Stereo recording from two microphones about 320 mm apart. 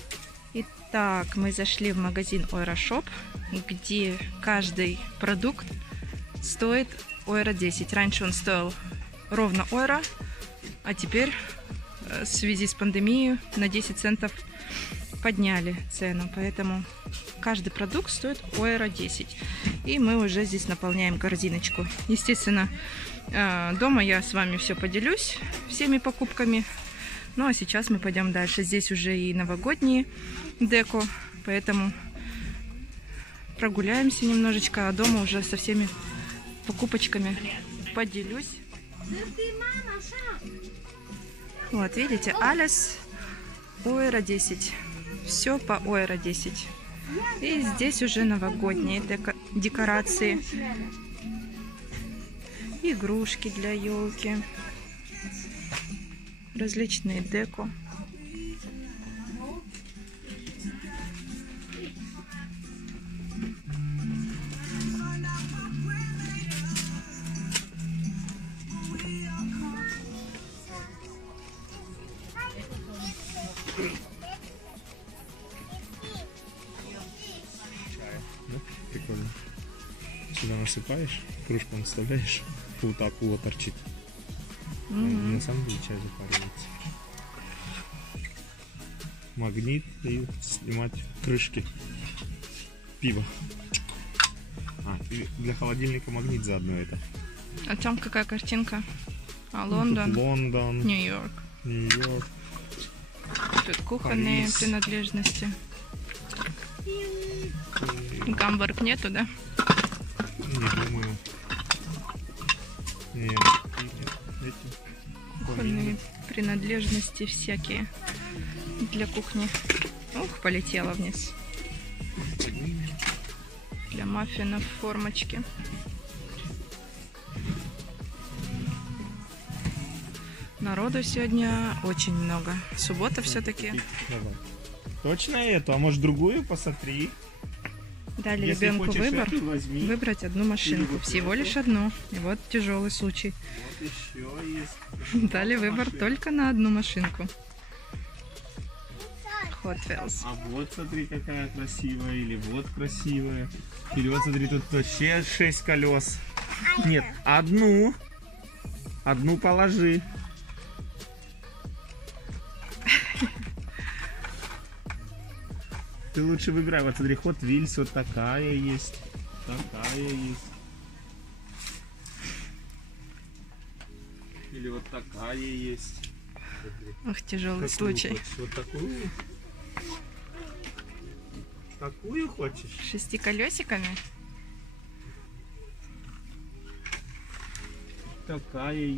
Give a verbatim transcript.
Итак, мы зашли в магазин Ойрошоп, где каждый продукт стоит ойра десять. Раньше он стоил ровно ойра, а теперь в связи с пандемией на десять центов подняли цену. Поэтому каждый продукт стоит ойра десять. И мы уже здесь наполняем корзиночку. Естественно, дома я с вами все поделюсь всеми покупками. Ну а сейчас мы пойдем дальше. Здесь уже и новогодние деко, поэтому прогуляемся немножечко, а дома уже со всеми покупочками поделюсь. Вот, видите, alles ойра десять. Все по ойра десять. И здесь уже новогодние деко декорации. Игрушки для елки. Различные деко. Прикольно. Сюда насыпаешь, кружку наставляешь, вот так пула торчит. Mm-hmm. На самом деле чай запаривается. Магнит и снимать крышки пива. А, и для холодильника магнит заодно это. А там какая картинка? А, Лондон. Лондон. Нью-Йорк. Нью-Йорк. Тут кухонные Парис. Принадлежности. Гамбург нету, да? Не думаю. Нет. Кухонные принадлежности всякие для кухни. Ух, полетела вниз. Для маффинов формочки. Народу сегодня очень много. Суббота все-таки. Точно эту, а может другую посмотри. Дали Если ребенку выбор эту, выбрать одну машинку. Всего лишь одну. И вот тяжелый случай. Вот еще есть. Дали выбор машин. Только на одну машинку. Hot Wheels. А вот смотри, какая красивая. Или вот красивая. Или вот смотри, тут вообще шесть колес. Нет, одну. Одну положи. Ты лучше выбирай. Вот смотри, Hot Wheels вот такая есть. Такая есть. Или вот такая есть. Ох, тяжелый Какую случай. Хочешь? Вот такую? Такую хочешь? С шести колесиками? Такая есть.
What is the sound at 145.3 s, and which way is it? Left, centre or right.
Speech, centre.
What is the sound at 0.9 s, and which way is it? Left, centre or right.
Speech, centre.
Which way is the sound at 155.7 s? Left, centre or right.
Right.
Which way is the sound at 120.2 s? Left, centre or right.
Centre.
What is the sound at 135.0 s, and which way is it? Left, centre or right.
Speech, right.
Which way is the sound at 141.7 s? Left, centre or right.
Centre.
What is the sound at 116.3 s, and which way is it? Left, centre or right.
Speech, centre.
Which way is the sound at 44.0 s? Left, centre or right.
Centre.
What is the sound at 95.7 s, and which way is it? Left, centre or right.
Speech, left.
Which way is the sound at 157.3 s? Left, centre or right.
Right.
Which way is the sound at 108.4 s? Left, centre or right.
Centre.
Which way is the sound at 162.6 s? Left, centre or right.
Centre.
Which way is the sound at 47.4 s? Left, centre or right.
Centre.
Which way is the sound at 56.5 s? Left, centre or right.
Centre.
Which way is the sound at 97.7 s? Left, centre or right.
Centre.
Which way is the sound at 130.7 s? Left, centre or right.
Centre.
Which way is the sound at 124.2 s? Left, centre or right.
Centre.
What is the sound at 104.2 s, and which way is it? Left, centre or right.
Speech, centre.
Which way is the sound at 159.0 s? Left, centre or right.
Right.